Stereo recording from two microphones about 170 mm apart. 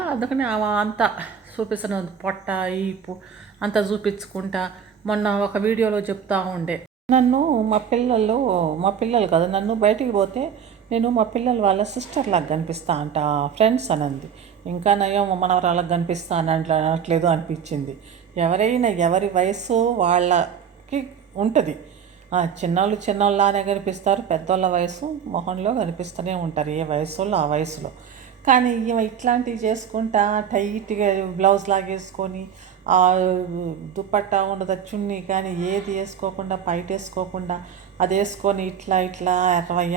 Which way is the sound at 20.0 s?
45° right (ahead or behind).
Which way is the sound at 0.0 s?
10° right (ahead or behind).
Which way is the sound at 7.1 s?
45° right (ahead or behind).